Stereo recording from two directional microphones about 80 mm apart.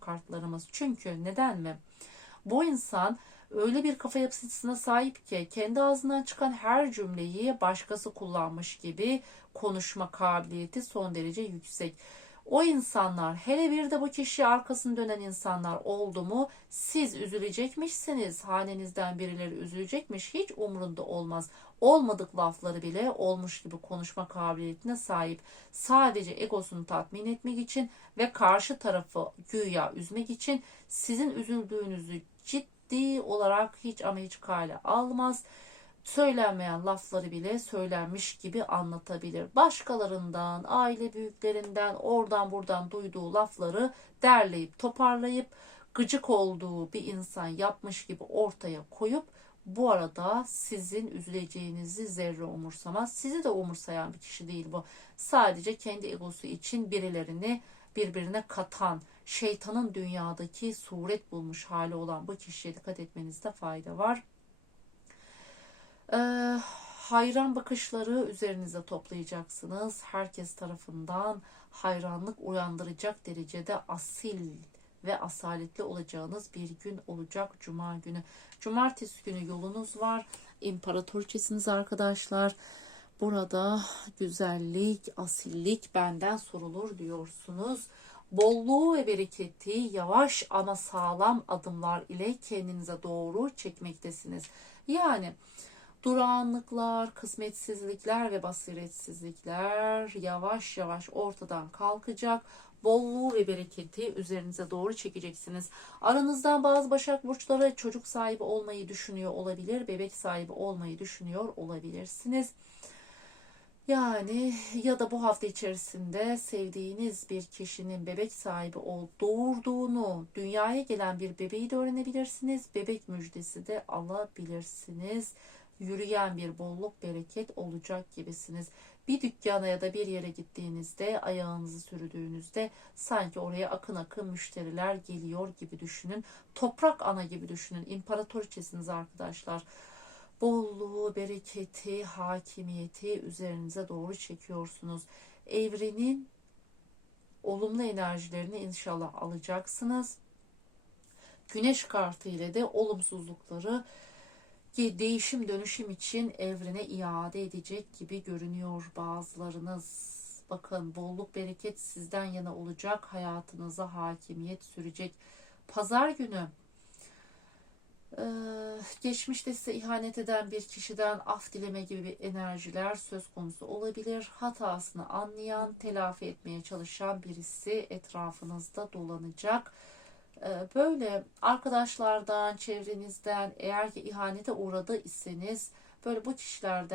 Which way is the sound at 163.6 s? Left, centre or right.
Right.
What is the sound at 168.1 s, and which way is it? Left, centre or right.
A woman's voice, right.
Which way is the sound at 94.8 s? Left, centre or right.
Right.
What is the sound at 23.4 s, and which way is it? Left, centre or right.
A woman's voice, right.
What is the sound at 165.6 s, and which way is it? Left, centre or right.
Speech, right.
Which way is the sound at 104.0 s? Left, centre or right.
Centre.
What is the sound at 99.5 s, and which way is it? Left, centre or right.
Speech, right.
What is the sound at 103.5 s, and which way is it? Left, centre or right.
Speech, centre.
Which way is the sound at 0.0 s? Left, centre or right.
Right.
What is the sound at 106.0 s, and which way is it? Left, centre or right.
Speech, right.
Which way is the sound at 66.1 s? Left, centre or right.
Right.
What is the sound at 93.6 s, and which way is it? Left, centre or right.
Speech, right.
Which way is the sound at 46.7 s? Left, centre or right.
Right.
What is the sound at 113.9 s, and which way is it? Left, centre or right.
Speech, right.